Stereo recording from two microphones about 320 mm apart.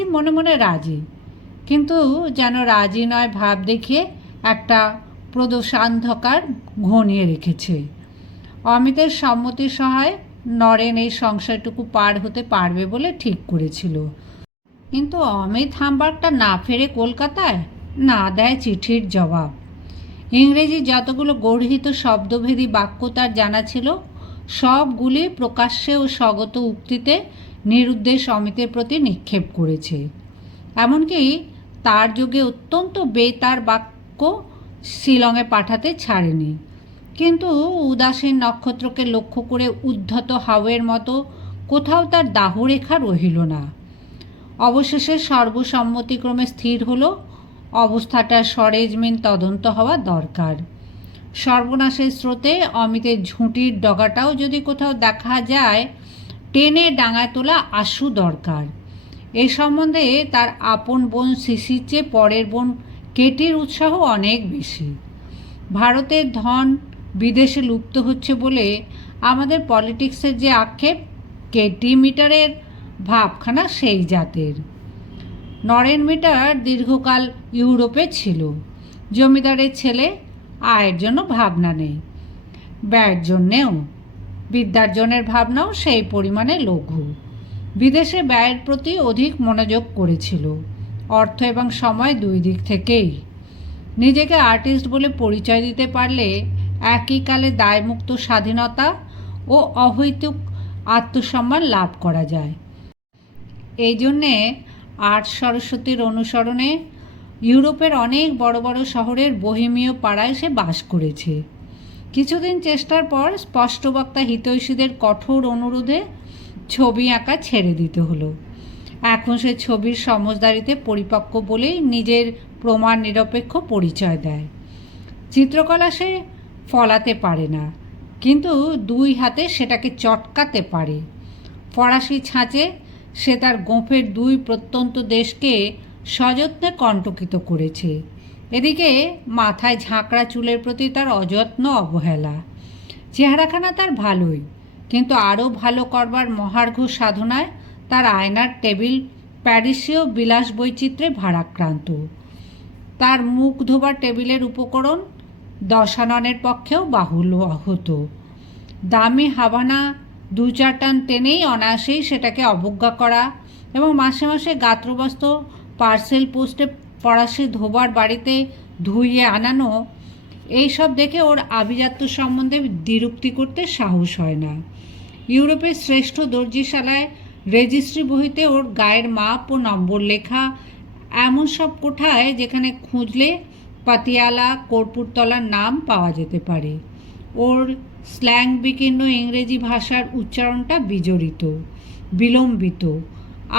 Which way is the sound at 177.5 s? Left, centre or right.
Left.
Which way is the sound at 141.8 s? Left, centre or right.
Left.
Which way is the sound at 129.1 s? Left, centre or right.
Left.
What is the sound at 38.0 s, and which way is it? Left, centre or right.
A woman's voice, centre.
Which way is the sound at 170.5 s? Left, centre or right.
Left.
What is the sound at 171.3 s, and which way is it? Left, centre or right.
A woman's voice, left.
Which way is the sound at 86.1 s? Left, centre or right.
Centre.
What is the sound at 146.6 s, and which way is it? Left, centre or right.
Speech, left.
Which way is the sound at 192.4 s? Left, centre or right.
Left.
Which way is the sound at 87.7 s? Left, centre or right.
Centre.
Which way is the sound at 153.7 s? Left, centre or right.
Left.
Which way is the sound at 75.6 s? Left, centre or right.
Centre.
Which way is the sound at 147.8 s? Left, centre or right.
Left.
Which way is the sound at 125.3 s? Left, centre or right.
Centre.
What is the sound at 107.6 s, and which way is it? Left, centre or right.
A woman's voice, centre.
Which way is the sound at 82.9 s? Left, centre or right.
Centre.